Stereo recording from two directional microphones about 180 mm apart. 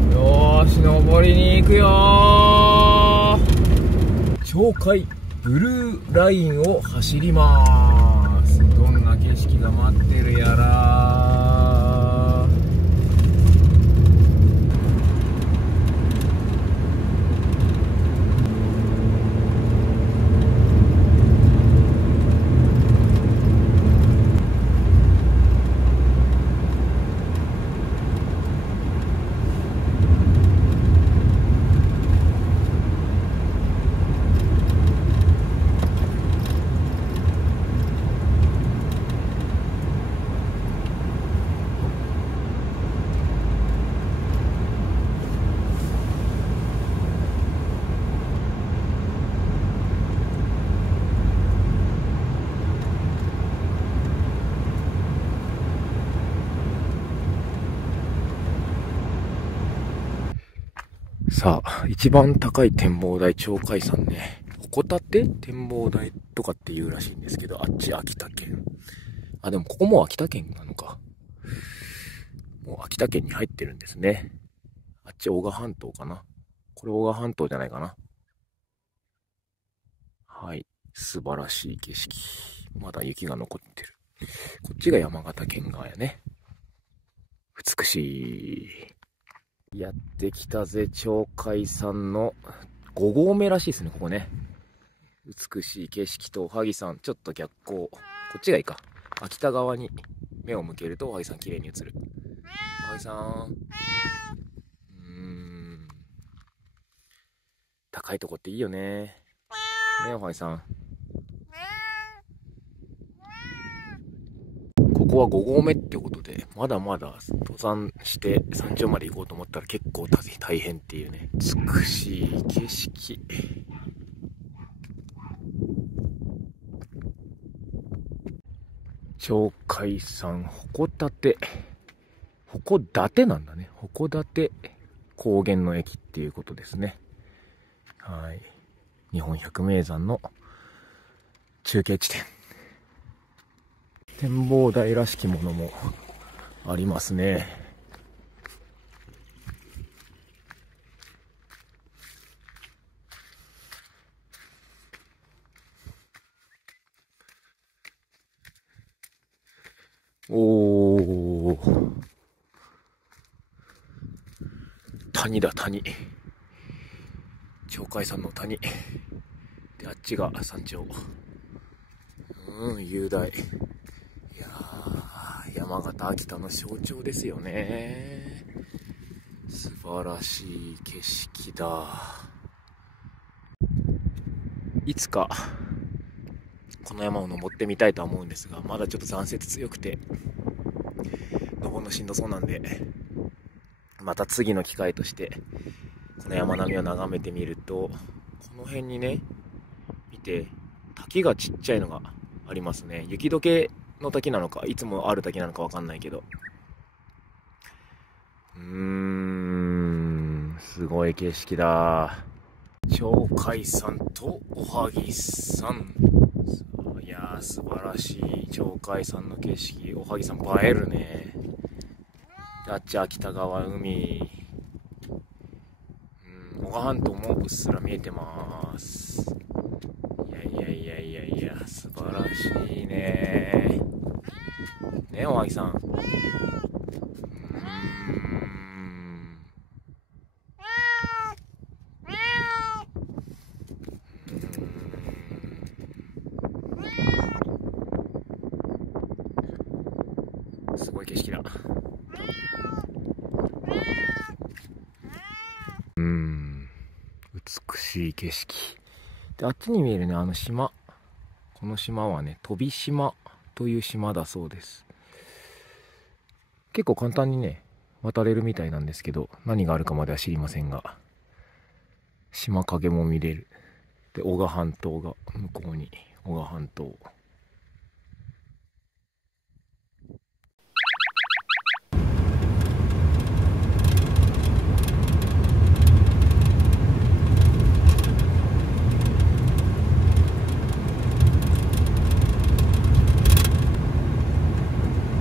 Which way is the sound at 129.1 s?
5° right (ahead or behind).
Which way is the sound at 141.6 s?
15° right (ahead or behind).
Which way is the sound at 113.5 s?
10° left (ahead or behind).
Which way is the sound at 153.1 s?
5° right (ahead or behind).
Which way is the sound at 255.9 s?
15° left (ahead or behind).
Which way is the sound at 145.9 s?
30° left (ahead or behind).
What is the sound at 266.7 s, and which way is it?
Speech, 5° right (ahead or behind).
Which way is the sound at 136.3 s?
10° right (ahead or behind).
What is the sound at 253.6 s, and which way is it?
Cat, 5° right (ahead or behind).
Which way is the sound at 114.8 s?
Centre (ahead or behind).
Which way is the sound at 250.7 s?
10° right (ahead or behind).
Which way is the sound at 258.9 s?
20° right (ahead or behind).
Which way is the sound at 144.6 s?
15° right (ahead or behind).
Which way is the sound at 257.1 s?
15° left (ahead or behind).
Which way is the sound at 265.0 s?
Centre (ahead or behind).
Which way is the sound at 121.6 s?
Centre (ahead or behind).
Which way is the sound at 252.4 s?
15° right (ahead or behind).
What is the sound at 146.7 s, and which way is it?
Speech, 25° right (ahead or behind).